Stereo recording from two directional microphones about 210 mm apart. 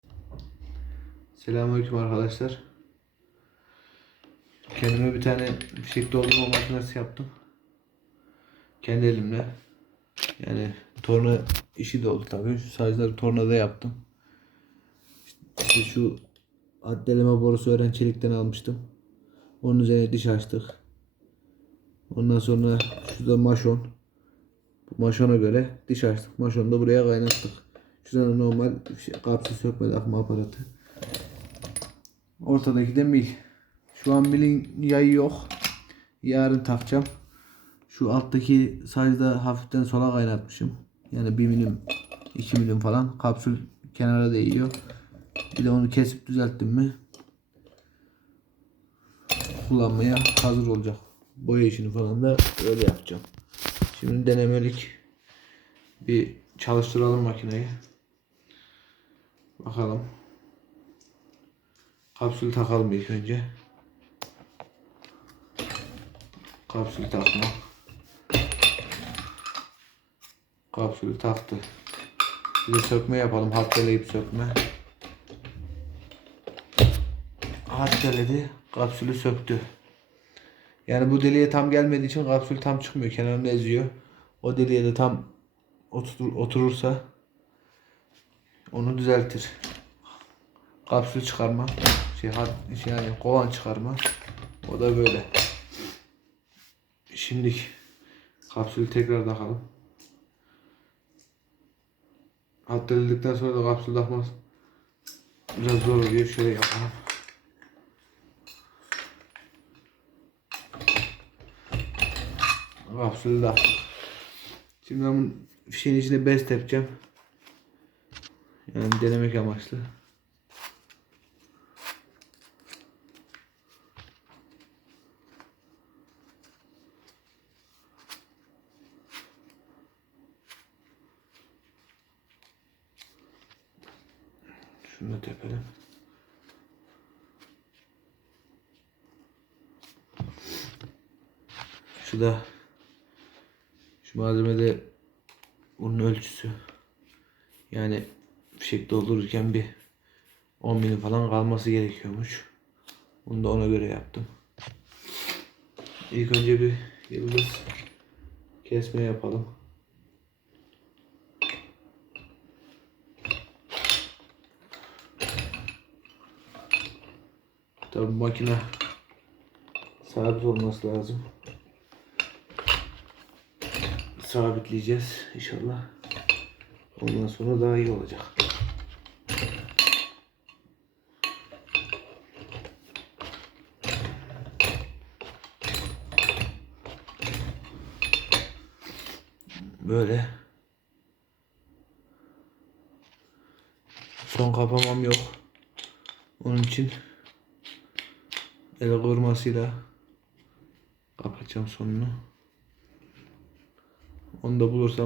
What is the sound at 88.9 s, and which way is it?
Speech, 30° left (ahead or behind).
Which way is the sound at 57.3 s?
15° left (ahead or behind).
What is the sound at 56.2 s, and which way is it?
Speech, 30° left (ahead or behind).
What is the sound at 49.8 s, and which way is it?
Speech, 25° left (ahead or behind).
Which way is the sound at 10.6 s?
35° left (ahead or behind).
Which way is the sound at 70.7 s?
35° left (ahead or behind).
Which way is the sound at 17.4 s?
30° left (ahead or behind).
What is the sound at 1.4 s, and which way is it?
Speech, 25° left (ahead or behind).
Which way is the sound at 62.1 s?
30° left (ahead or behind).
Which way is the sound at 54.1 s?
35° left (ahead or behind).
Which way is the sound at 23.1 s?
35° left (ahead or behind).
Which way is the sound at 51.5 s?
40° left (ahead or behind).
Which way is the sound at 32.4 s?
20° left (ahead or behind).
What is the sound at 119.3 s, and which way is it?
Speech, 25° left (ahead or behind).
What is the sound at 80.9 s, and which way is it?
Speech, 35° left (ahead or behind).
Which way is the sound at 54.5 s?
15° left (ahead or behind).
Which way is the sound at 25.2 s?
30° left (ahead or behind).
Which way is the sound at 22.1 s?
30° left (ahead or behind).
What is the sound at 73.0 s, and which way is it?
Speech, 35° left (ahead or behind).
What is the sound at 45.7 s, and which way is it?
Speech, 20° left (ahead or behind).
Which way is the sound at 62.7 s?
15° left (ahead or behind).